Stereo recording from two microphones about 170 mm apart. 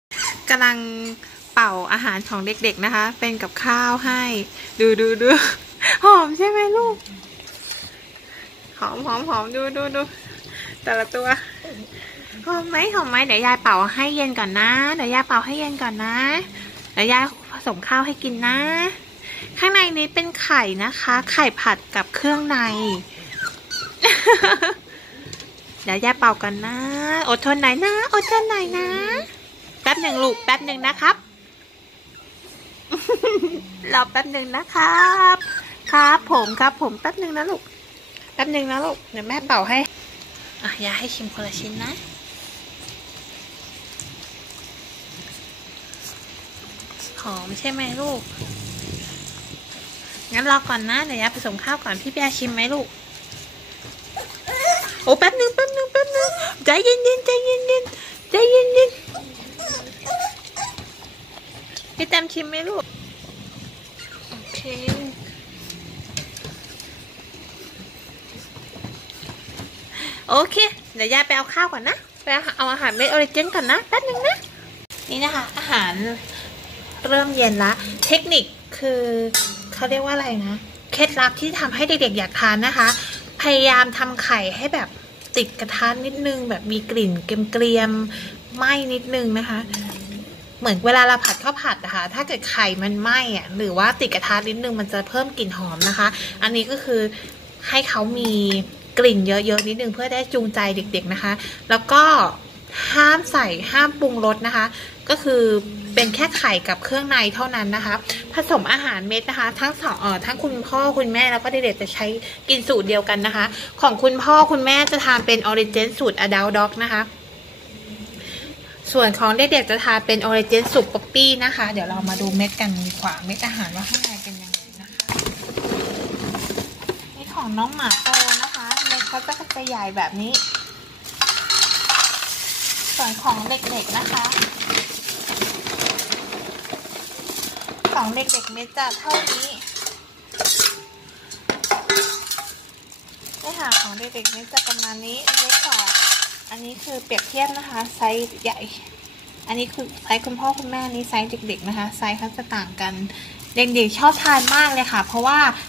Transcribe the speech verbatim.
กำลังเป่าอาหารของเด็กๆนะคะเป็นกับข้าวให้ดูดูดูหอมใช่ไหมลูกหอมหอมหอมดูดูดูแต่ละตัวหอมไหมหอมไหมเดี๋ยวยายเป่าให้เย็นก่อนนะเดี๋ยวยายเป่าให้เย็นก่อนนะเดี๋ยวยายผสมข้าวให้กินนะข้างในนี้เป็นไข่นะคะไข่ผัดกับเครื่องในเดี๋ยวยายเป่ากันนะอดทนหน่อยนะอดทนหน่อยนะแป๊บหนึ่งลูกแป๊บหนึ่งนะครับรอแป๊บหนึ่งนะครับครับผมครับผมแป๊บหนึ่งนะลูกแป๊บหนึ่งนะลูกเดี๋ยวแม่เป่าให้อ่ะยายให้ชิมคนละชิ้นนะหอมใช่ไหมลูกงั้นรอก่อนนะเดี๋ยวยายผสมข้าวก่อนพี่แปรชิมไหมลูกโอ้แป๊บหนึ่งแป๊บหนึ่งแป๊บหนึ่งใจเย็นเย็นใจเย็นเย็นใจเย็นเย็นพี่แต้มชิมไหมลูกโอเคโอเคเดี๋ยวยายไปเอาข้าวก่อนนะไปเอาอาหารเม็ดออริจินก่อนนะแป๊บนึงนะนี่นะคะอาหารเริ่มเย็นละเทคนิคคือเขาเรียกว่าอะไรนะเคล็ดลับที่ทำให้เด็กๆอยากทานนะคะพยายามทำไข่ให้แบบติดกระทะนิดนึงแบบมีกลิ่นเกรียมๆไหม้นิดนึงนะคะเหมือนเวลาเราผัดข้าวผัดนะคะถ้าเกิดไข่มันไหม้อะหรือว่าติดกระทะนิดนึงมันจะเพิ่มกลิ่นหอมนะคะอันนี้ก็คือให้เขามีกลิ่นเยอะๆนิดนึงเพื่อได้จูงใจเด็กๆนะคะแล้วก็ห้ามใส่ห้ามปรุงรสนะคะก็คือเป็นแค่ไข่กับเครื่องในเท่านั้นนะคะผสมอาหารเม็ดนะคะทั้งสองเอ่อทั้งคุณพ่อคุณแม่แล้วก็เด็กๆจะใช้กินสูตรเดียวกันนะคะของคุณพ่อคุณแม่จะทานเป็นออริจินสูตร Adult Dog นะคะส่วนของเด็กๆจะทานเป็นออริจินสูตรป๊อปปี้นะคะเดี๋ยวเรามาดูเม็ดกันดีกว่าเม็ดอาหารว่าข้างในเป็นยังไงนะคะนี่ของน้องหมาโตนะคะเม็ดเขาจะจะใหญ่แบบนี้ส่วนของเด็กๆนะคะของเด็กๆเม็ดจะเท่านี้นี่ค่ะของเด็กๆเม็ดจะประมาณนี้เล็กกว่าอันนี้คือเปรียบเทียบนะคะไซส์ใหญ่อันนี้คือไซส์คุณพ่อคุณแม่นี้ไซส์เด็กๆนะคะไซส์เขาจะต่างกันเด็กๆชอบทานมากเลยค่ะเพราะว่า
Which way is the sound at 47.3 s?
5° left (ahead or behind).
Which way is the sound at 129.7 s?
5° right (ahead or behind).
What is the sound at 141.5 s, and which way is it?
Cutlery, 90° right.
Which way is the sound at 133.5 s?
30° right (ahead or behind).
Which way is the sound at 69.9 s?
10° left (ahead or behind).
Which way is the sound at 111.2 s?
Centre (ahead or behind).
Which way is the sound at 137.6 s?
20° right (ahead or behind).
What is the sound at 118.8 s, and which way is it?
Speech, 10° right (ahead or behind).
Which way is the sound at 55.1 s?
5° left (ahead or behind).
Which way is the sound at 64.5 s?
Centre (ahead or behind).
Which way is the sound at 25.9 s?
5° left (ahead or behind).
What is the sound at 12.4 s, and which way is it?
Speech, 10° left (ahead or behind).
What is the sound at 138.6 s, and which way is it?
A woman's voice, 5° right (ahead or behind).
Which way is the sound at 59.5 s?
30° left (ahead or behind).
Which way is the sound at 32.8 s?
10° left (ahead or behind).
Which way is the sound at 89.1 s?
Centre (ahead or behind).